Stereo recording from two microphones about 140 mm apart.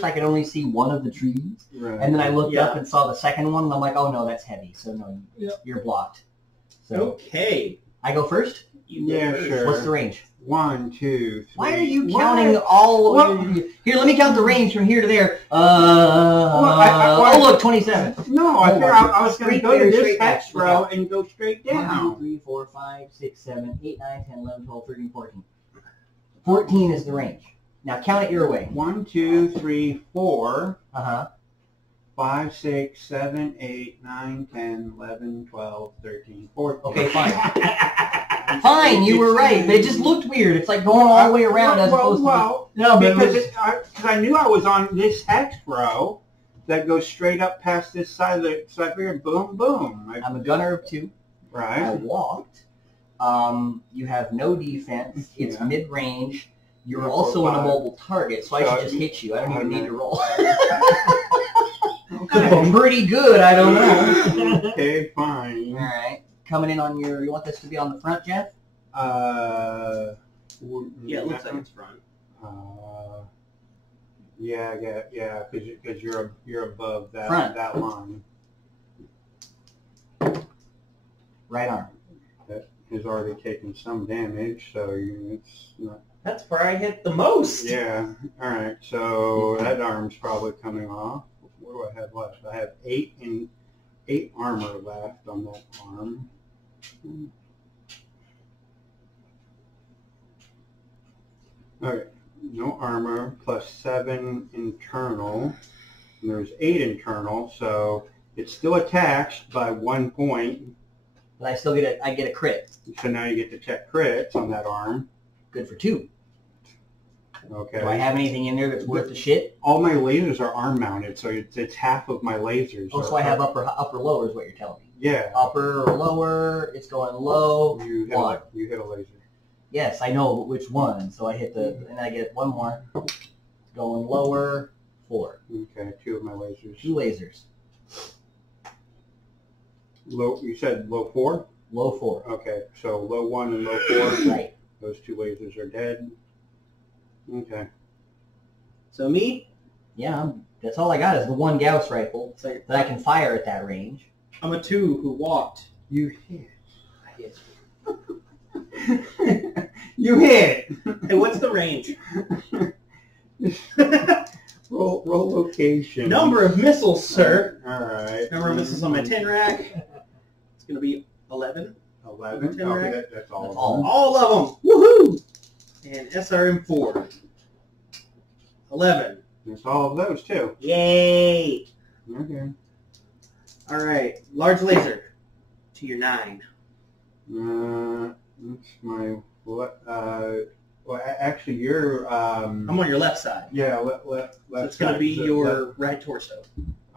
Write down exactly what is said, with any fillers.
I could only see one of the trees. Right. And then I looked yeah. up and saw the second one, and I'm like, oh, no, that's heavy. So, no, yep. you're blocked. So Okay. I go first? You yeah, go sure. What's the range? One, two, three. Why are you counting what? all... What? Here, let me count the range from here to there. Uh, well, I, I, oh, look, twenty-seven. No, I, oh, I, I was going to go to this X row and go straight down. one, two, three, four, five, six, seven, eight, nine, ten, eleven, twelve, thirteen, fourteen. fourteen is the range. Now count it your way. One, two, three, four. Uh-huh. five, six, seven, eight, nine, ten, eleven, twelve, thirteen, fourteen. Okay, fine. Fine, you were right, but it just looked weird. It's like going all the way around well, as opposed well, to... Well, no, because it was... it, I, I knew I was on this hex row that goes straight up past this side of the... So I figured, boom, boom. I, I'm a gunner of two. Right. I walked. Um, you have no defense. It's yeah. mid-range. You're You're also on a mobile target, so, so I should just hit you. I don't even need to roll. Okay. Pretty good, I don't know. Okay, fine. All right. Coming in on your... You want this to be on the front, Jeff? Uh... Yeah, it looks like it's front. Uh... Yeah, yeah, yeah, because you, cause you're, you're above that, front. that line. Right arm. That has already taken some damage, so you, it's not... That's where I hit the most. Yeah. All right. So that arm's probably coming off. What do I have left? I have eight in eight armor left on that arm. All right. No armor plus seven internal. And there's eight internal, so it's still attached by one point. But I still get a I get a crit. So now you get to check crits on that arm. Good for two. Okay. Do I have anything in there that's worth the shit? All my lasers are arm mounted, so it's, it's half of my lasers. Oh, so I have upper upper lower is what you're telling me. Yeah. Upper or lower, it's going low. You hit, a, you hit a laser. Yes, I know which one. So I hit the, and I get one more. Going lower, four. Okay, two of my lasers. Two lasers. Low. You said low four? Low four. Okay, so low one and low four. Right. Those two lasers are dead. Okay. So me? Yeah, that's all I got is the one Gauss rifle so that I can fire at that range. I'm a two who walked. You hit. I hit. You hit. Hey, what's the range? roll, roll location. Number of missiles, sir. All right. Number of missiles on my tin rack. It's going to be eleven. eleven? Okay, that, that's all that's of all. them. All of them. Woohoo! And S R M four. eleven. That's all of those, too. Yay! Okay. All right. Large laser to your nine. Uh, that's my... What? Uh, well, actually, you're... Um, I'm on your left side. Yeah, left. left, left so it's going to be so your that, right torso.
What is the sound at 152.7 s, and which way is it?
Speech, 5° right (ahead or behind).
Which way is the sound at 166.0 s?
20° left (ahead or behind).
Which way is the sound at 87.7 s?
Centre (ahead or behind).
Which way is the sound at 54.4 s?
5° right (ahead or behind).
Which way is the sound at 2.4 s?
35° right (ahead or behind).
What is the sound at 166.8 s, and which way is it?
Speech, 15° right (ahead or behind).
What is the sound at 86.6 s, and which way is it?
Speech, 40° right (ahead or behind).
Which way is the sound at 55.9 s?
10° right (ahead or behind).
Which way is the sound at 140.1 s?
Centre (ahead or behind).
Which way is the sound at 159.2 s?
Centre (ahead or behind).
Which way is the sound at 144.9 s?
5° left (ahead or behind).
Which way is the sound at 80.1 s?
5° left (ahead or behind).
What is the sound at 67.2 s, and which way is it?
Speech, 5° right (ahead or behind).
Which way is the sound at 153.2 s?
Centre (ahead or behind).